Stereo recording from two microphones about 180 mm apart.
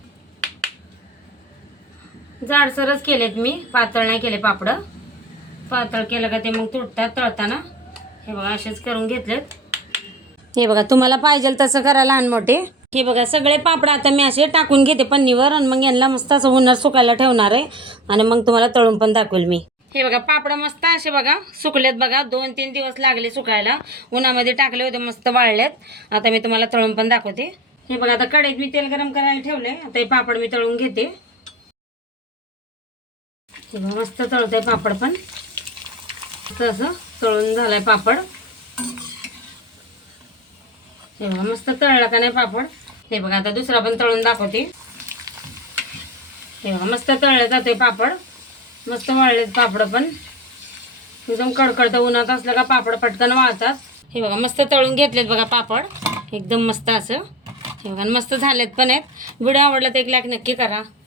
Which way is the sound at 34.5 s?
60° left (ahead or behind).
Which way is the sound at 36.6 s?
60° left (ahead or behind).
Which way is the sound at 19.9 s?
70° right (ahead or behind).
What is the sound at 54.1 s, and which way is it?
Speech, 45° right (ahead or behind).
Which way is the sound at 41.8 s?
60° left (ahead or behind).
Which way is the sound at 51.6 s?
60° left (ahead or behind).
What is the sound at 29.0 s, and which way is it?
Speech, 65° left (ahead or behind).